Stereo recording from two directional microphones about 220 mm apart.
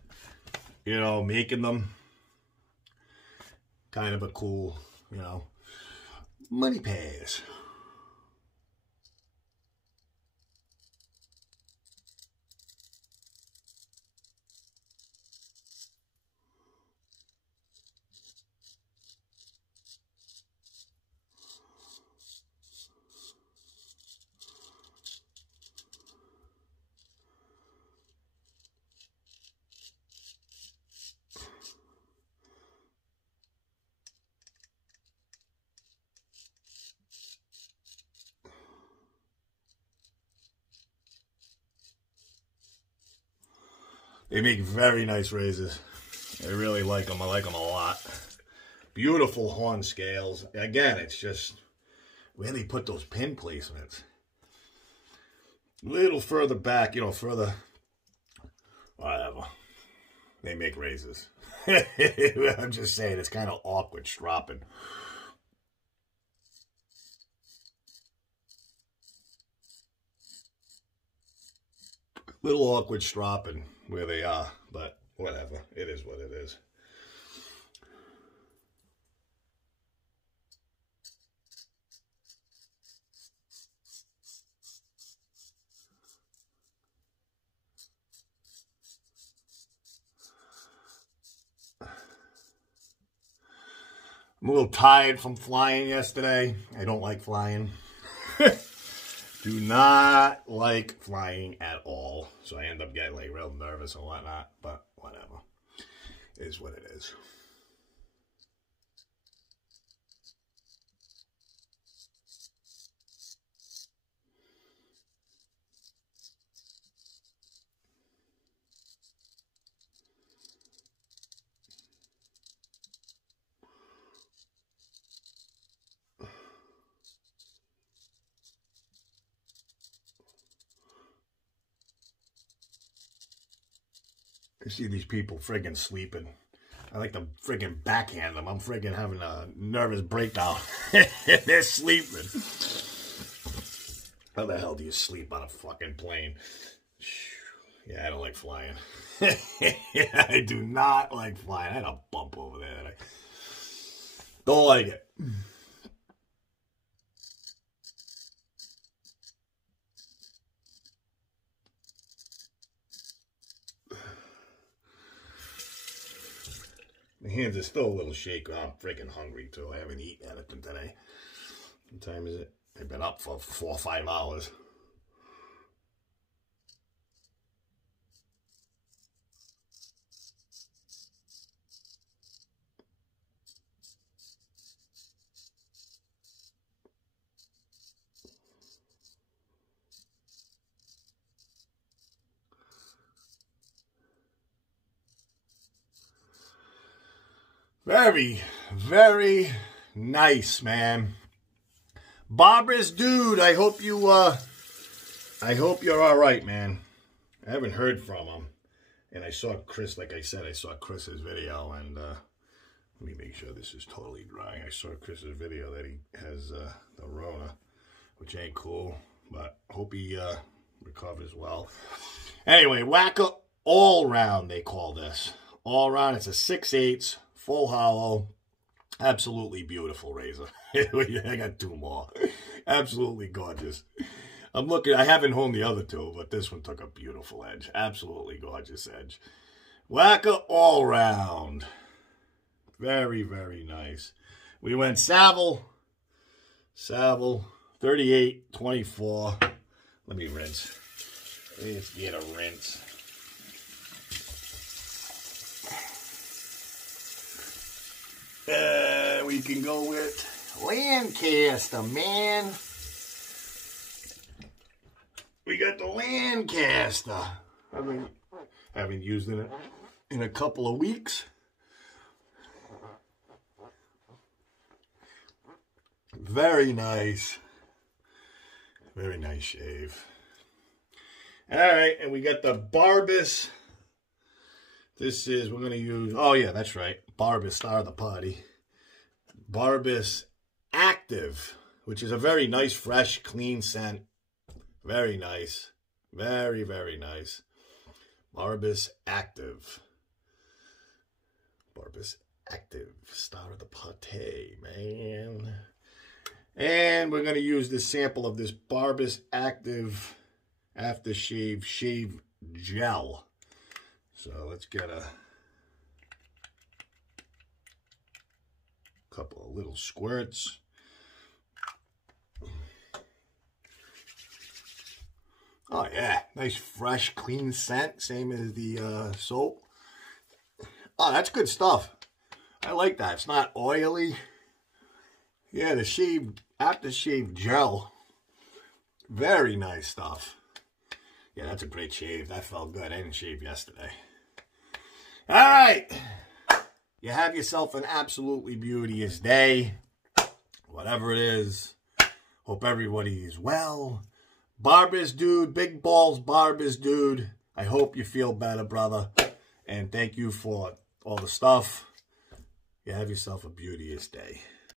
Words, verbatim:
you know, making them. Kind of a cool, you know, money pass. They make very nice razors. I really like them. I like them a lot. Beautiful horn scales. Again, it's just where they put those pin placements. A little further back, you know, further, whatever. They make razors. I'm just saying, it's kind of awkward stropping. Little awkward stropping where they are, but whatever. It is what it is. I'm a little tired from flying yesterday. I don't like flying. Do not like flying at all. So I end up getting like real nervous and whatnot, but whatever. It is what it is. I see these people friggin' sleeping. I like to friggin' backhand them. I'm friggin' having a nervous breakdown. They're sleeping. How the hell do you sleep on a fucking plane? Yeah, I don't like flying. I do not like flying. I had a bump over there. I don't like it. My hands are still a little shaky. I'm freaking hungry, too. I haven't eaten anything today. What time is it? I've been up for four or five hours. Very, very nice, man. Barbara's dude, I hope you, uh, I hope you're all right, man. I haven't heard from him. And I saw Chris, like I said, I saw Chris's video, and uh, let me make sure this is totally dry. I saw Chris's video that he has uh, the Rona, which ain't cool, but hope he uh, recovers well. Anyway, Wacker All Round, they call this. All Round, it's a six eighths, full hollow, absolutely beautiful razor. I got two more. Absolutely gorgeous. I'm looking, I haven't honed the other two, but this one took a beautiful edge. Absolutely gorgeous edge. Wacker All Round. Very, very nice. We went Savile. Savile. thirty-eight twenty-four. Let me rinse. Let's get a rinse. Uh, we can go with Lancaster, man. We got the Lancaster. I mean, haven't used it in a couple of weeks. Very nice. Very nice shave. All right, and we got the Barbas. This is, we're going to use, oh yeah, that's right. Barbas, star of the party. Barbas Active, which is a very nice, fresh, clean scent. Very nice. Very, very nice. Barbas Active. Barbas Active, star of the party, man. And we're going to use this sample of this Barbas Active Aftershave Shave Gel. So let's get a couple of little squirts. Oh yeah, nice fresh clean scent, same as the uh, soap. Oh, that's good stuff. I like that. It's not oily. Yeah, the shave, aftershave gel. Very nice stuff. Yeah, that's a great shave. That felt good. I didn't shave yesterday. All right. You have yourself an absolutely beauteous day. Whatever it is. Hope everybody is well. Barbas dude, big balls Barbas dude. I hope you feel better, brother. And thank you for all the stuff. You have yourself a beauteous day.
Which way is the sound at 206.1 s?
15° left (ahead or behind).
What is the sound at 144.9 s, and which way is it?
Speech, 15° left (ahead or behind).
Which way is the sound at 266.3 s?
5° left (ahead or behind).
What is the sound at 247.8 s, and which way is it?
Speech, centre (ahead or behind).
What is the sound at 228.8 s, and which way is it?
Speech, 5° left (ahead or behind).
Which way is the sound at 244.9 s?
10° right (ahead or behind).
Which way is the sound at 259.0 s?
Centre (ahead or behind).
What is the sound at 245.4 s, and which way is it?
Speech, 5° left (ahead or behind).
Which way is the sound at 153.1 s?
25° left (ahead or behind).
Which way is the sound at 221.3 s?
15° left (ahead or behind).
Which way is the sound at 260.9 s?
5° left (ahead or behind).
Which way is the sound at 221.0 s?
10° right (ahead or behind).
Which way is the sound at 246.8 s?
20° left (ahead or behind).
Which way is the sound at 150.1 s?
Centre (ahead or behind).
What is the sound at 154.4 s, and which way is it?
Speech, 15° left (ahead or behind).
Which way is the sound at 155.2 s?
15° left (ahead or behind).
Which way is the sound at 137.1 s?
10° left (ahead or behind).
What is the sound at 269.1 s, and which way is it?
Speech, 10° left (ahead or behind).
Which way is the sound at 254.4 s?
Centre (ahead or behind).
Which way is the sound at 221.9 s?
Centre (ahead or behind).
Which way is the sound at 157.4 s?
10° left (ahead or behind).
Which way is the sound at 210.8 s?
15° left (ahead or behind).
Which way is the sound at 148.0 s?
25° left (ahead or behind).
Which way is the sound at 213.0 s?
Centre (ahead or behind).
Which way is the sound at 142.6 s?
Centre (ahead or behind).